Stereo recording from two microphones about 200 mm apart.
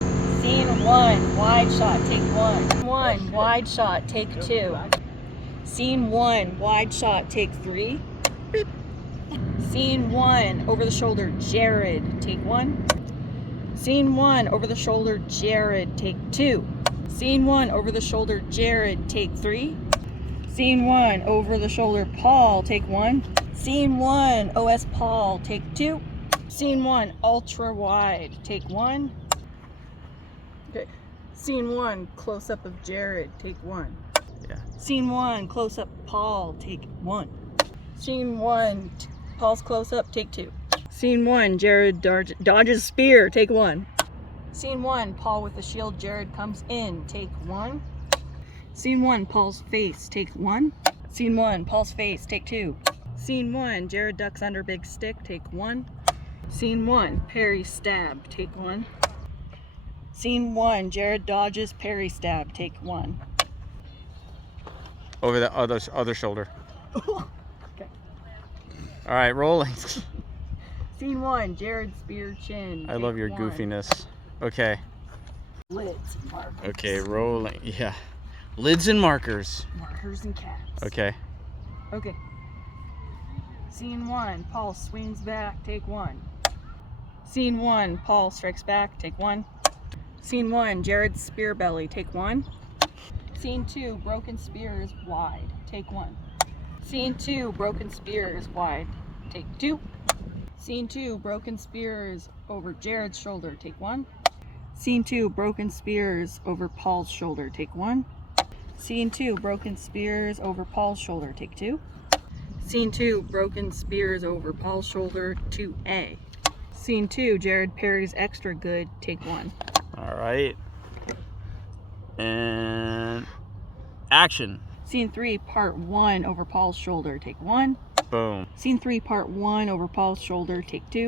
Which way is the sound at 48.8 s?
55° right (ahead or behind).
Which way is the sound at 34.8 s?
35° right (ahead or behind).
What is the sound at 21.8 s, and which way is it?
Speech, 45° right (ahead or behind).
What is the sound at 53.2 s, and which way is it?
Speech, 50° left (ahead or behind).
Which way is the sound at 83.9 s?
15° left (ahead or behind).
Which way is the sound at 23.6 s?
30° right (ahead or behind).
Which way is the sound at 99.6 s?
40° left (ahead or behind).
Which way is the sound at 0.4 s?
20° right (ahead or behind).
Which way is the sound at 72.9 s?
Centre (ahead or behind).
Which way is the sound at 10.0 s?
40° left (ahead or behind).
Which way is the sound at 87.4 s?
45° left (ahead or behind).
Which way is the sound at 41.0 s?
50° left (ahead or behind).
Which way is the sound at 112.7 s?
60° right (ahead or behind).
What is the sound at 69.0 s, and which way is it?
Speech, 5° right (ahead or behind).